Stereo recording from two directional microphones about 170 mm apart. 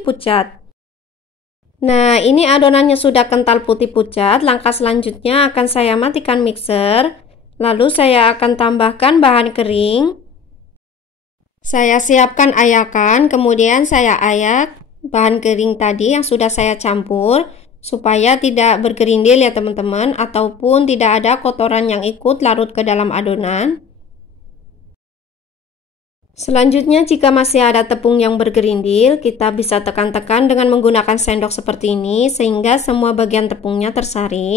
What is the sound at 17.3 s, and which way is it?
A woman's voice, 40° left (ahead or behind).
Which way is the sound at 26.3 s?
40° left (ahead or behind).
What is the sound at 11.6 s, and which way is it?
A woman's voice, 50° left (ahead or behind).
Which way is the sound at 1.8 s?
40° left (ahead or behind).